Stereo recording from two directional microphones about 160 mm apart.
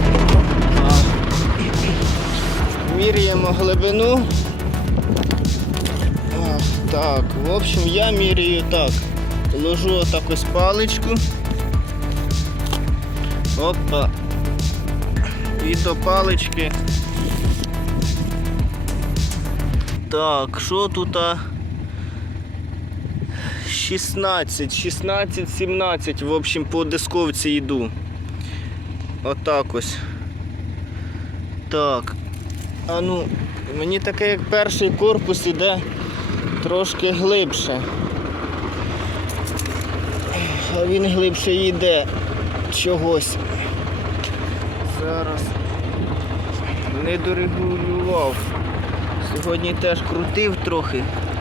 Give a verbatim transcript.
Міряємо глибину. Так, в общем, я міряю так. Ложу отак ось паличку. Опа. І до палички. Так, що тут? шістнадцять, шістнадцять, сімнадцять, в общем, по дисковці йду. Отак ось. Так. А ну, мені таке, як перший корпус іде трошки глибше. А він глибше йде чогось. Зараз не дорегулював. Сьогодні теж крутив трохи.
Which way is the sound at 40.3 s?
55° left (ahead or behind).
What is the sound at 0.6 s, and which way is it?
Music, centre (ahead or behind).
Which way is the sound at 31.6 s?
5° left (ahead or behind).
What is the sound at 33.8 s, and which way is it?
Speech, 30° left (ahead or behind).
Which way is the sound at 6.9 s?
45° left (ahead or behind).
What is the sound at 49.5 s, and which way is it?
Speech, 40° left (ahead or behind).